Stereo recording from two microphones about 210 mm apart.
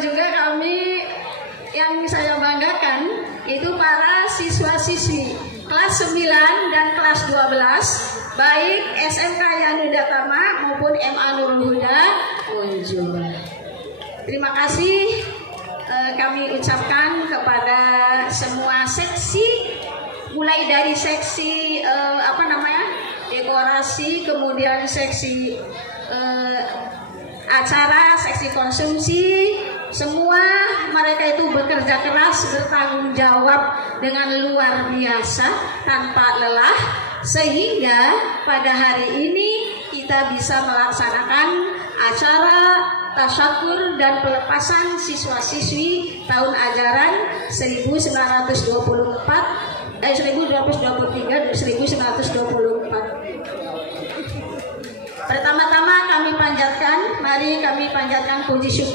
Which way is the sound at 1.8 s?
55° right (ahead or behind).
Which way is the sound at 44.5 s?
50° right (ahead or behind).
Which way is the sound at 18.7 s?
55° right (ahead or behind).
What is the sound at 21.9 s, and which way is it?
Speech, 55° right (ahead or behind).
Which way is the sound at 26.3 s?
55° right (ahead or behind).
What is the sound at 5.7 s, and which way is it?
A woman's voice, 55° right (ahead or behind).